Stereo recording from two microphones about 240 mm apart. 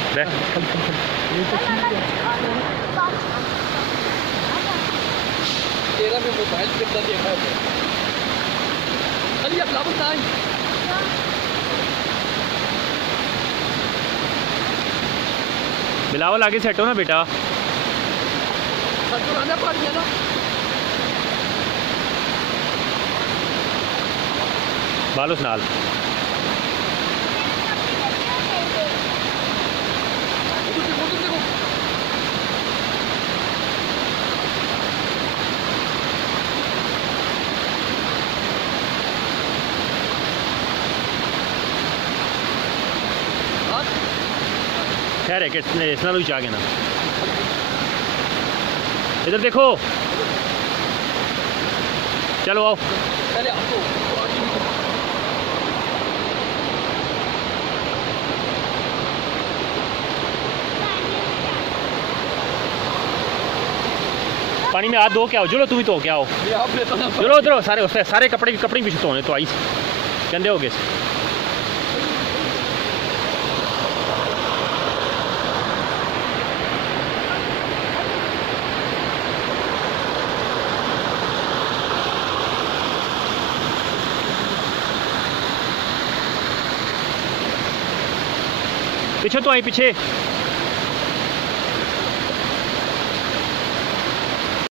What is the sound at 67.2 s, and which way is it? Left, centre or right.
Speech, centre.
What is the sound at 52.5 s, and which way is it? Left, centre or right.
Speech, centre.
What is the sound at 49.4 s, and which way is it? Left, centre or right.
Speech, centre.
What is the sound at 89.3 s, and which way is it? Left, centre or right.
Speech, centre.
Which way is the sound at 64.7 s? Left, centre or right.
Centre.